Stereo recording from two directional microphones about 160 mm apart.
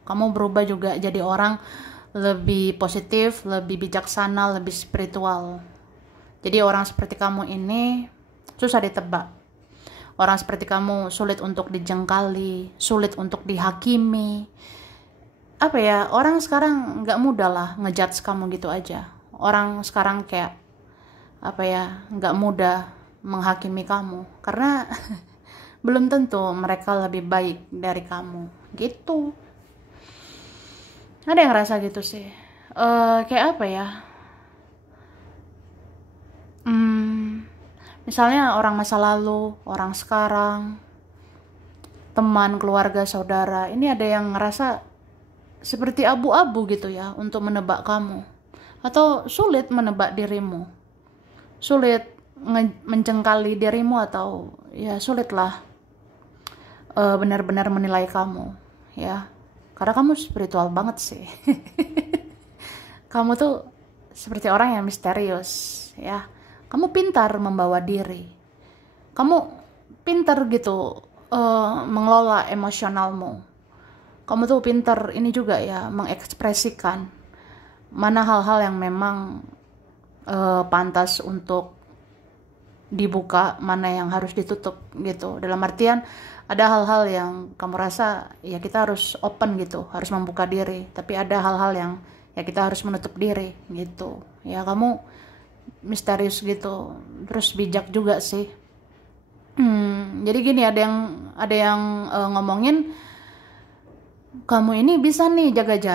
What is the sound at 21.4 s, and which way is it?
A woman's voice, 25° right (ahead or behind).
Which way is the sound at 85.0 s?
20° right (ahead or behind).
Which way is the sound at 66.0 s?
15° right (ahead or behind).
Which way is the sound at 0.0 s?
25° right (ahead or behind).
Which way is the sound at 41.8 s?
25° right (ahead or behind).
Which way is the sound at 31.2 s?
10° right (ahead or behind).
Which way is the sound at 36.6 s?
10° right (ahead or behind).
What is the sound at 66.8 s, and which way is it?
A woman's voice, 25° right (ahead or behind).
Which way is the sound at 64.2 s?
20° right (ahead or behind).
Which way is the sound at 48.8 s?
40° right (ahead or behind).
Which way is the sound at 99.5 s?
35° right (ahead or behind).